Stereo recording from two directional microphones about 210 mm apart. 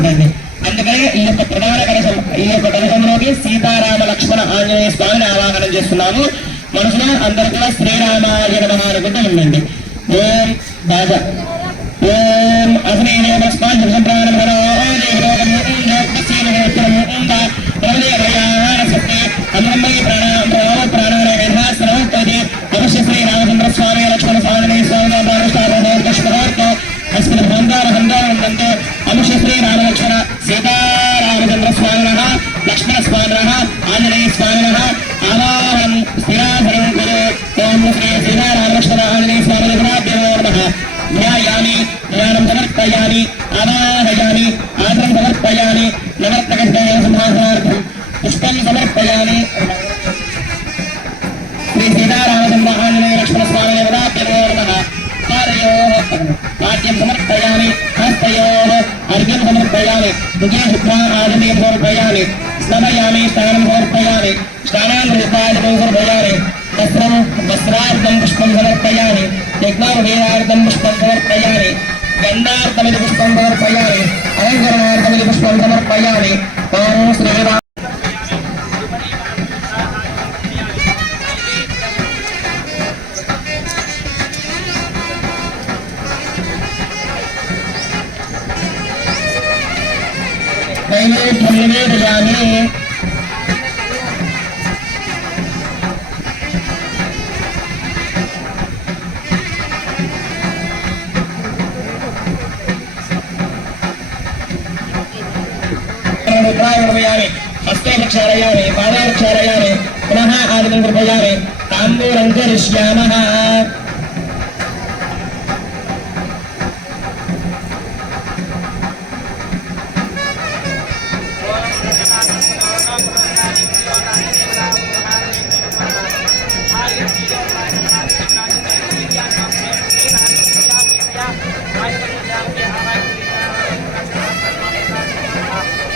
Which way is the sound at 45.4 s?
30° left (ahead or behind).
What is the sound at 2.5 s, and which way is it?
A man's voice, 30° left (ahead or behind).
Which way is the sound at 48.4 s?
30° left (ahead or behind).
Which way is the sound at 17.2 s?
30° left (ahead or behind).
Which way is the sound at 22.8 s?
30° left (ahead or behind).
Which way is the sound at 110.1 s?
30° left (ahead or behind).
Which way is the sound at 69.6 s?
30° left (ahead or behind).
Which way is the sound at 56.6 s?
30° left (ahead or behind).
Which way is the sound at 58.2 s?
30° left (ahead or behind).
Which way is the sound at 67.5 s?
30° left (ahead or behind).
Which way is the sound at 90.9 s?
35° left (ahead or behind).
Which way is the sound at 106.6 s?
30° left (ahead or behind).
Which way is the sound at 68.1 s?
30° left (ahead or behind).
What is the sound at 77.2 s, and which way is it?
Speech, 15° left (ahead or behind).